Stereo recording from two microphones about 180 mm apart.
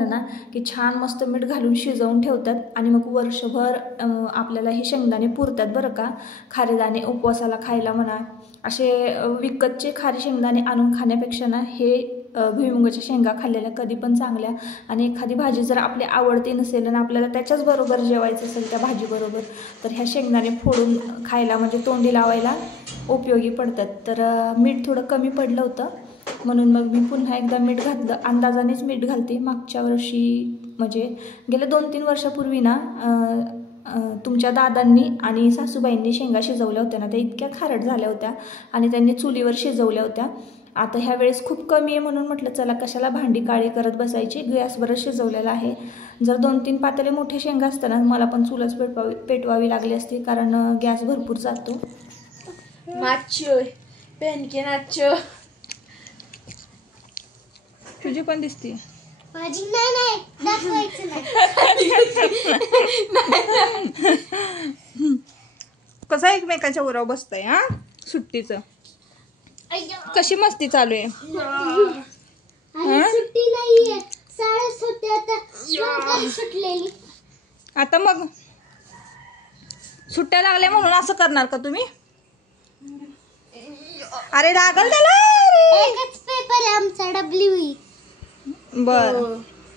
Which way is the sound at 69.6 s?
45° left (ahead or behind).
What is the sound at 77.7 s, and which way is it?
A woman's voice, 55° left (ahead or behind).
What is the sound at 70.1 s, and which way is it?
A woman's voice, 55° left (ahead or behind).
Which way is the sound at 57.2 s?
50° left (ahead or behind).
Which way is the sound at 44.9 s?
45° left (ahead or behind).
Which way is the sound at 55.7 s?
55° left (ahead or behind).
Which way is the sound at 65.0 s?
25° left (ahead or behind).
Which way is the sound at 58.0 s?
60° left (ahead or behind).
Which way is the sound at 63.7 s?
35° left (ahead or behind).